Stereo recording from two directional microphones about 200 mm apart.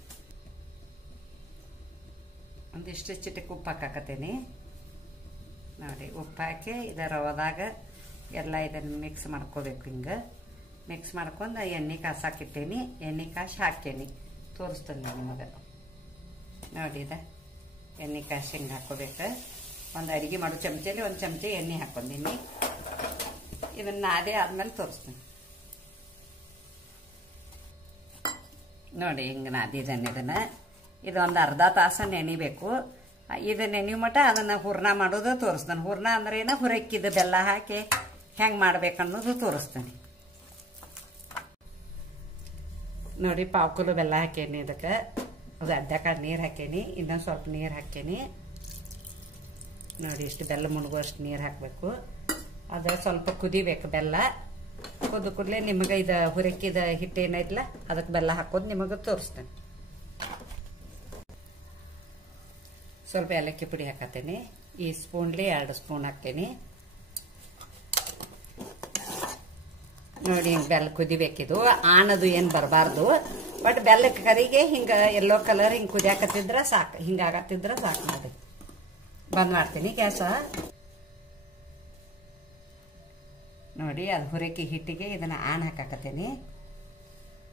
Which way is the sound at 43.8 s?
35° right (ahead or behind).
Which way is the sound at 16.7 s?
10° right (ahead or behind).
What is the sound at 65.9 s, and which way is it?
A woman's voice, 35° right (ahead or behind).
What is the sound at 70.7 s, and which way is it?
A woman's voice, 35° right (ahead or behind).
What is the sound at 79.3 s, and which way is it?
A woman's voice, 20° right (ahead or behind).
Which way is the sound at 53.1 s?
35° right (ahead or behind).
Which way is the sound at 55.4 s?
40° right (ahead or behind).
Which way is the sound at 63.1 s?
40° right (ahead or behind).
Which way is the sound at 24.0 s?
10° right (ahead or behind).